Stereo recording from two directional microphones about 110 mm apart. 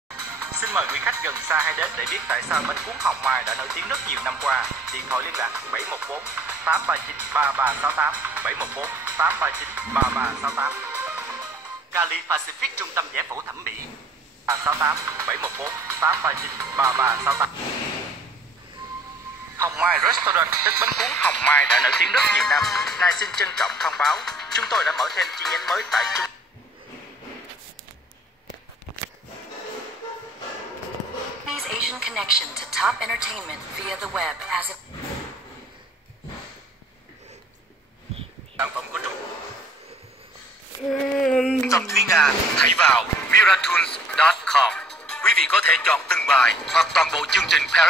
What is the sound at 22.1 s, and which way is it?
Music, 5° left (ahead or behind).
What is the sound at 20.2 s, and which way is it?
Speech, 20° right (ahead or behind).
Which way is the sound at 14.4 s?
25° right (ahead or behind).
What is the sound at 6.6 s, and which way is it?
Speech, 10° right (ahead or behind).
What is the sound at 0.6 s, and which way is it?
Speech, 10° right (ahead or behind).